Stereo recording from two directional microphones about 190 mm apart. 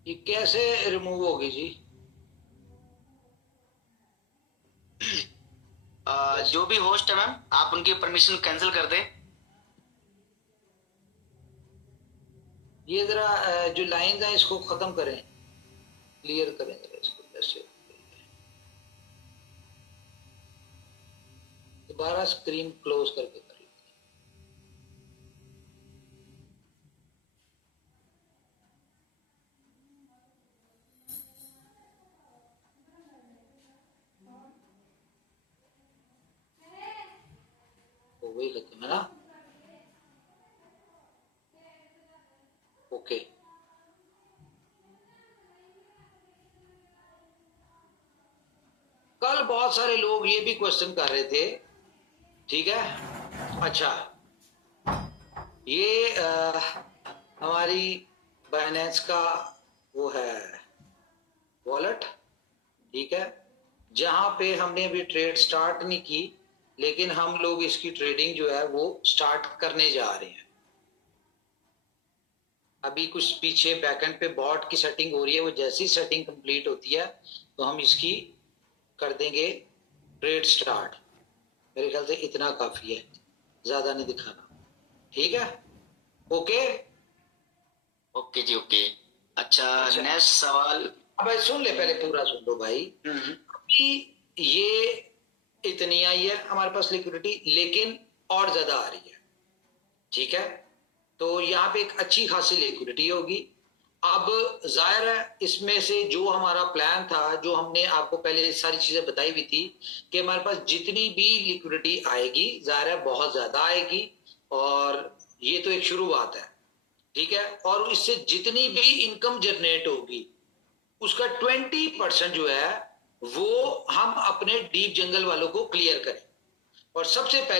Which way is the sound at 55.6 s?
40° left (ahead or behind).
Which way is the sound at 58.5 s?
40° left (ahead or behind).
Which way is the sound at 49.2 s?
40° left (ahead or behind).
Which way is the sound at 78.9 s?
40° left (ahead or behind).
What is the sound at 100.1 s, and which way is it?
A man's voice, 40° left (ahead or behind).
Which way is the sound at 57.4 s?
40° left (ahead or behind).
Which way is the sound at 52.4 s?
40° left (ahead or behind).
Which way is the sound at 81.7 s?
40° left (ahead or behind).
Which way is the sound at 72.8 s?
40° left (ahead or behind).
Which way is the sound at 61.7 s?
40° left (ahead or behind).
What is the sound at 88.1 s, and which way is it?
A man's voice, 40° left (ahead or behind).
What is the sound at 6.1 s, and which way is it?
Speech, 40° left (ahead or behind).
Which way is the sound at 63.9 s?
40° left (ahead or behind).